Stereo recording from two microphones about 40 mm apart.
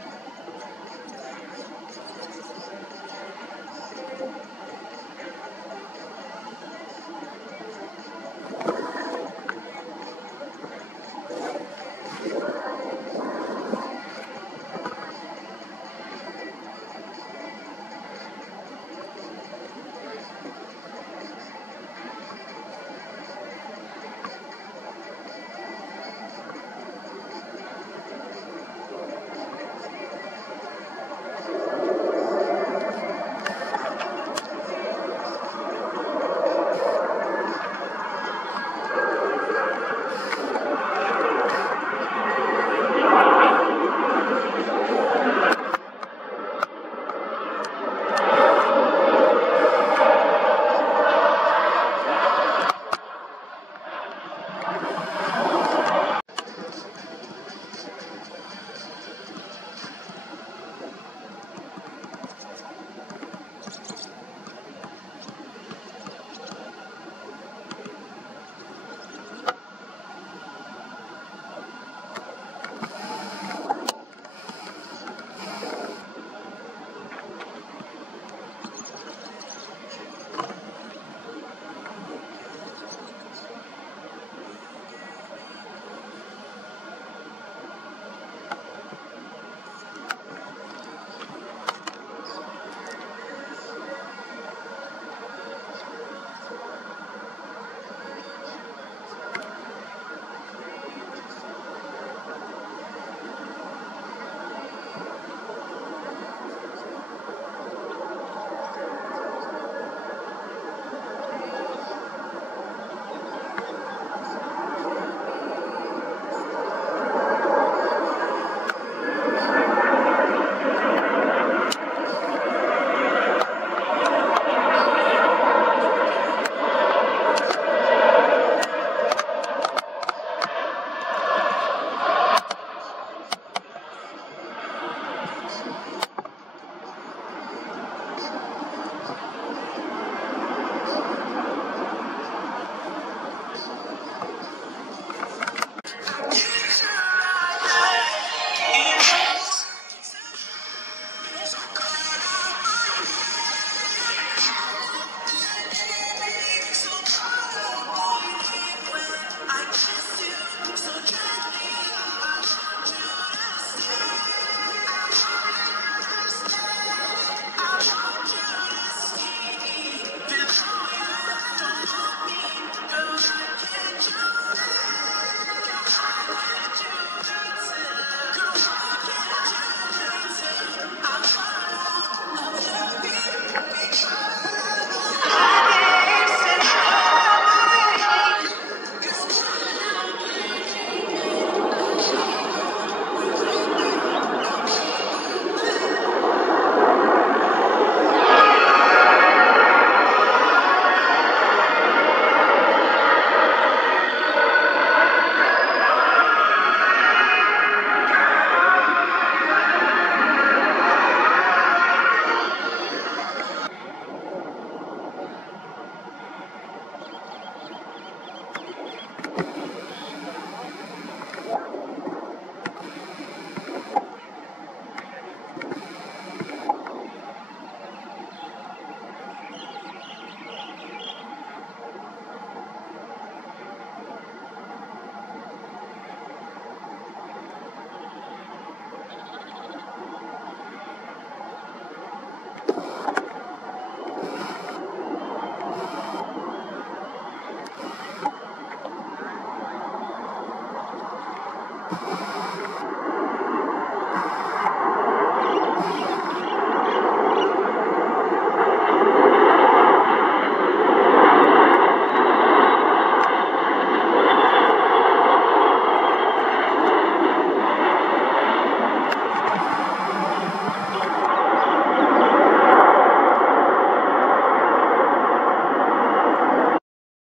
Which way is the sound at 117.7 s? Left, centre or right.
Right.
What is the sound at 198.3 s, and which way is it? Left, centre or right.
Music, centre.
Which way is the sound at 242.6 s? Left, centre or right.
Right.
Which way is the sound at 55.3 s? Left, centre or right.
Right.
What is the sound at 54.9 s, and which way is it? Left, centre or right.
Vehicle, right.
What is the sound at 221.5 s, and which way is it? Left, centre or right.
Vehicle, right.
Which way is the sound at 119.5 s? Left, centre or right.
Right.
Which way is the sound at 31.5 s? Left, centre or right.
Right.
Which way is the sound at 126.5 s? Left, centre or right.
Centre.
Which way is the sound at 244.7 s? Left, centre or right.
Right.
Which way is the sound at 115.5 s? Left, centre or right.
Right.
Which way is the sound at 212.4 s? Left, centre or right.
Right.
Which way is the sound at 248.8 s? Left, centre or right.
Right.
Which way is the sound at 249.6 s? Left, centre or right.
Right.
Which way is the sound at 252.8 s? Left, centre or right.
Centre.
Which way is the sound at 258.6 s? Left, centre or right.
Centre.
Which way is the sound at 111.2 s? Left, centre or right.
Right.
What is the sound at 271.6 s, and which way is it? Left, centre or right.
Vehicle, centre.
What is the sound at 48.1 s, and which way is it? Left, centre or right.
Vehicle, centre.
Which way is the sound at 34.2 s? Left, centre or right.
Right.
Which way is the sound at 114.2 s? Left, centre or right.
Right.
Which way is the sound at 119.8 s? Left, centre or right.
Centre.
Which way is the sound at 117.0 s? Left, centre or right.
Right.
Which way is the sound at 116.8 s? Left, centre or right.
Right.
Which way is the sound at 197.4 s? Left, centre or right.
Right.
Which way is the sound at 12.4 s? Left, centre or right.
Right.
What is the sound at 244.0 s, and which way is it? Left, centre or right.
Printer, right.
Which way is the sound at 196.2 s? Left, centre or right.
Right.